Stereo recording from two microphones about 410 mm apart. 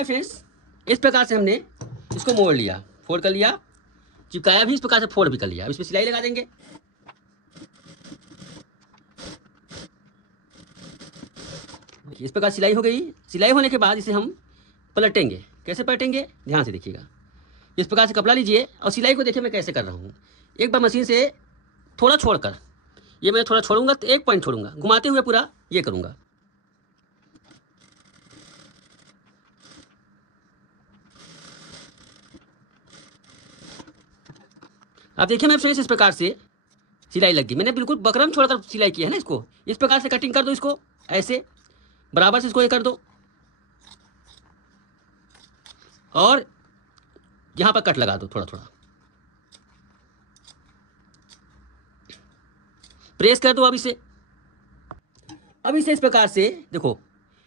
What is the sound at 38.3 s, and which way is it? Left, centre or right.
Speech, centre.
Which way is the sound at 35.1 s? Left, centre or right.
Centre.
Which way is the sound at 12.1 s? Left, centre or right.
Centre.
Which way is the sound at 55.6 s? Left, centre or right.
Centre.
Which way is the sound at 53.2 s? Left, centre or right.
Centre.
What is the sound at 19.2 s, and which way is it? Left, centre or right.
Speech, right.